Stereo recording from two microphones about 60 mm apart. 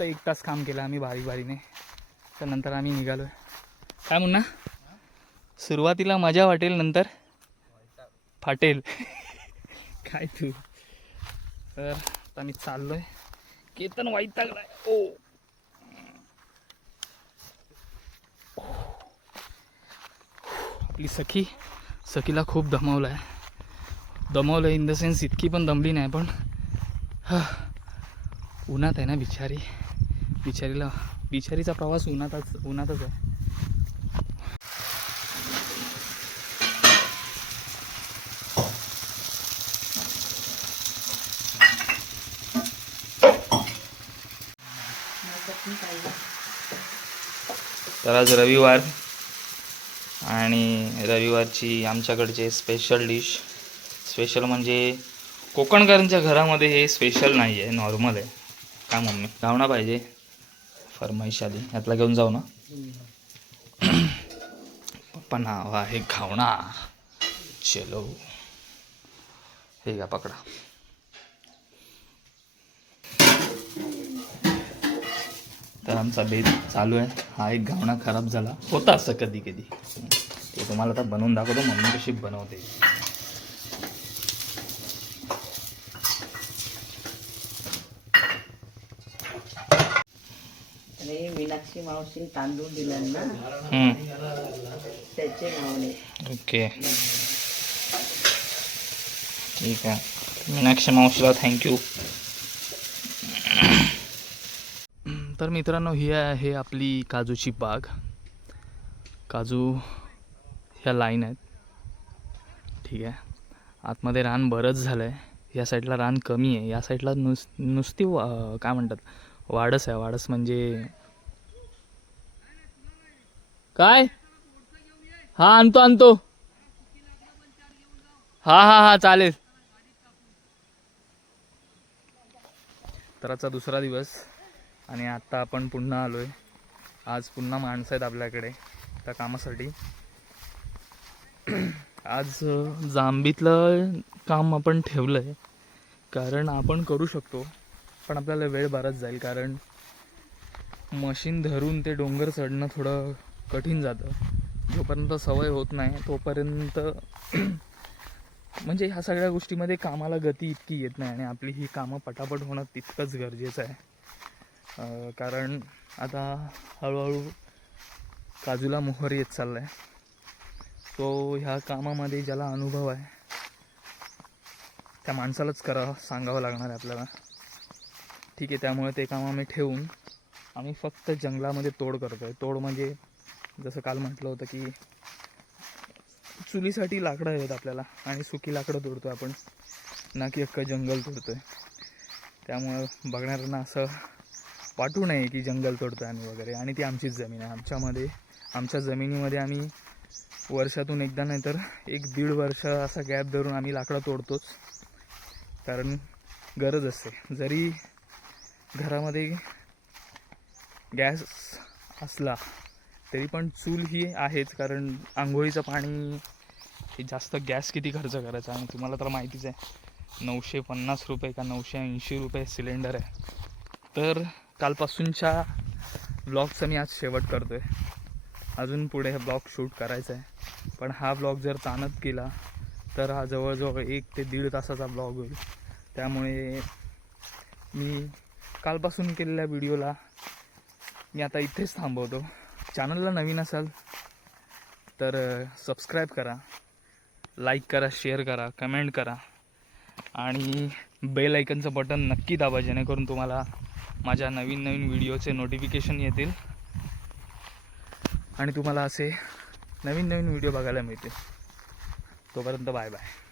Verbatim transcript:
फक्त एक तास काम केलं आम्ही भारी भारीने. त्यानंतर आम्ही निघालो. काय म्हणणं, सुरुवातीला मजा वाटेल नंतर फाटेल. काय तू. तर आता मी चाललो आहे. केतन वैतागलाय. ओ आपली सखी सखीला खूप दमवलं आहे. दमवलं इन द सेन्स इतकी पण दमली नाही, पण उन्हात आहे ना बिचारी. बिचारीला बिचारीचा प्रवास उन्हातच उन्हातच आहे. तर आज रविवार आणि रविवारची आमच्याकडचे स्पेशल डिश. स्पेशल म्हणजे कोकणकरांच्या घरामध्ये हे स्पेशल नाही आहे, नॉर्मल आहे. काय मम्मी गावना पाहिजे फरमाईश आली, यातला घेऊन जाऊ ना. पप्पा नाव आहे घावणा. चलो हे का पकडा. तर आमचा बेत चालू आहे. हा एक घावणा खराब झाला होता असं कधी कधी. ते तुम्हाला आता बनवून दाखवतो मम्मी कशी बनवते. मीनाक्षी मावशी तांदूळ दिला ना, त्याचे नावने. ओके ठीक आहे. मीनाक्षी मावशीला थँक्यू. तर मित्रांनो, ही आहे आपली काजूची बाग. काजू ह्या लाईन आहेत. ठीक आहे. आतमध्ये रान बरंच झालं आहे. या साईडला रान कमी आहे. या साईडला नुस नुसती काय म्हणतात वाडस आहे. वाडस म्हणजे काय. हा आणतो आणतो. हा हा हा चालेल. तर आजचा दुसरा दिवस आणि आता आपण पुन्हा आलो आहे. आज पुन्हा माणसं आहेत आपल्याकडे त्या कामासाठी. आज जांबीतलं काम आपण ठेवलं आहे कारण आपण करू शकतो, पण आपल्याला वेळ बराच जाईल. कारण मशीन धरून ते डोंगर चढणं थोडं कठीण जातं. जोपर्यंत सवय होत नाही तोपर्यंत म्हणजे ह्या सगळ्या गोष्टीमध्ये कामाला गती इतकी येत नाही. आणि आपली ही कामं पटापट होणं तितकंच गरजेचं आहे. कारण आता हळूहळू काजूला मोहर येत चालला आहे. तो ह्या कामामध्ये ज्याला अनुभव आहे त्या माणसालाच करा सांगावं लागणार आहे आपल्याला. ठीक आहे. त्यामुळे ते काम आम्ही ठेवून आम्ही फक्त जंगलामध्ये तोड करतो आहे. तोड म्हणजे जसं काल म्हटलं होतं की चुलीसाठी लाकडं आहेत आपल्याला आणि सुकी लाकडं तोडतो आहे आपण, ना की अख्खं जंगल तोडतो आहे. त्यामुळं बघणाऱ्यांना असं वाटू नये की जंगल तोडतो आहे आम्ही वगैरे. आणि ती आमचीच जमीन आहे. आमच्यामध्ये आमच्या जमिनीमध्ये आम्ही वर्षातून एकदा नाही तर एक दीड वर्ष असा गॅप धरून आम्ही लाकडं तोडतोच. कारण गरज असते. जरी घरामध्ये गॅस असला तरी पण चूल ही आहेच. कारण आंघोळीचं पाणी हे जास्त गॅस किती खर्च करायचा आणि तुम्हाला तर माहितीच आहे नऊशे पन्नास रुपये का नऊशे ऐंशी रुपये सिलेंडर आहे. तर कालपासूनच्या ब्लॉगचं मी आज शेवट करतो आहे. अजून पुढे हे ब्लॉग शूट करायचं आहे, पण हा ब्लॉग जर ताणत केला तर हा जवळजवळ एक ते दीड तासाचा ब्लॉग होईल. त्यामुळे मी कालपासून केलेल्या व्हिडिओला मी आता इथेच थांबवतो. चॅनलला नवीन असाल तर सबस्क्राईब करा, लाईक करा, शेअर करा, कमेंट करा आणि बेल आयकनचं बटन नक्की दाबा जेणेकरून तुम्हाला माझ्या नवीन नवीन व्हिडिओचे नोटिफिकेशन येतील आणि तुम्हाला असे नवीन नवीन व्हिडिओ बघायला मिळतील. तोपर्यंत बाय बाय.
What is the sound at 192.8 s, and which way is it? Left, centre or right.
Speech, left.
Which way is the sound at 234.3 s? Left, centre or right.
Left.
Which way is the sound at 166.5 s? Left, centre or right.
Centre.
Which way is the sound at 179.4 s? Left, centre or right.
Left.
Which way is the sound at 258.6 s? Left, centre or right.
Left.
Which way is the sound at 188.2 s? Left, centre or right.
Left.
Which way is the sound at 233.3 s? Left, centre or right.
Left.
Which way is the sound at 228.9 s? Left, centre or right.
Left.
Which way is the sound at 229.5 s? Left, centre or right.
Left.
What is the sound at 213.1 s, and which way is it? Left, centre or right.
Speech, left.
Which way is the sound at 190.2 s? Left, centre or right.
Left.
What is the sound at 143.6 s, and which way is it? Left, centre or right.
Speech, centre.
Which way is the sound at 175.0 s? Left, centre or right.
Left.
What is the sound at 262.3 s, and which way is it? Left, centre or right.
Speech, left.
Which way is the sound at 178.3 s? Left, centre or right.
Left.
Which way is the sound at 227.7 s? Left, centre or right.
Centre.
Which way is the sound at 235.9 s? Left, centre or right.
Left.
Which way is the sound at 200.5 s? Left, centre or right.
Left.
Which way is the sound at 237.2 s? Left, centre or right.
Right.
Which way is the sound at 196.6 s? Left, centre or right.
Left.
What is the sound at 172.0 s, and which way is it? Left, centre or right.
Speech, left.